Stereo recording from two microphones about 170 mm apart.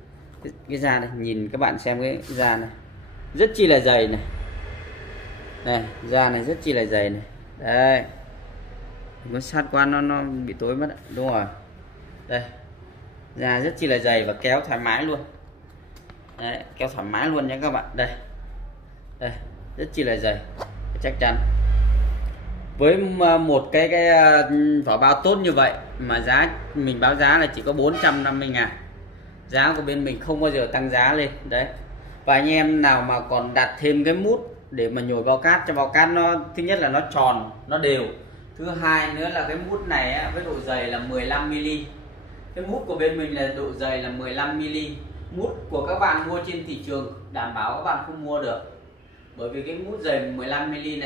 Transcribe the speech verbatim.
Cái da này, nhìn các bạn xem cái da này rất chi là dày này. Này, da này rất chi là dày này. Đây. Nó sát qua nó nó bị tối mất. Đúng rồi. Đây. Da rất chi là dày và kéo thoải mái luôn. Đấy, kéo thoải mái luôn nha các bạn. Đây. Đây, rất chi là dày. Chắc chắn. Với một cái cái vỏ bao tốt như vậy mà giá mình báo giá là chỉ có bốn trăm năm mươi ngàn. Giá của bên mình không bao giờ tăng giá lên. Đấy. Và anh em nào mà còn đặt thêm cái mút để mà nhồi bao cát cho bao cát nó, thứ nhất là nó tròn, nó đều. Thứ hai nữa là cái mút này á, với độ dày là mười lăm mi li. Cái mút của bên mình là độ dày là mười lăm mi li. Mút của các bạn mua trên thị trường đảm bảo các bạn không mua được. Bởi vì cái mút dày mười lăm mi li này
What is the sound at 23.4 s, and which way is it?
Speech, 55° left (ahead or behind).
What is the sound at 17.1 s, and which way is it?
Speech, 45° left (ahead or behind).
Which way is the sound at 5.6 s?
25° left (ahead or behind).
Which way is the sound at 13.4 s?
45° left (ahead or behind).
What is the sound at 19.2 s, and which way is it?
A man's voice, 45° left (ahead or behind).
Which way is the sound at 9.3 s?
80° left.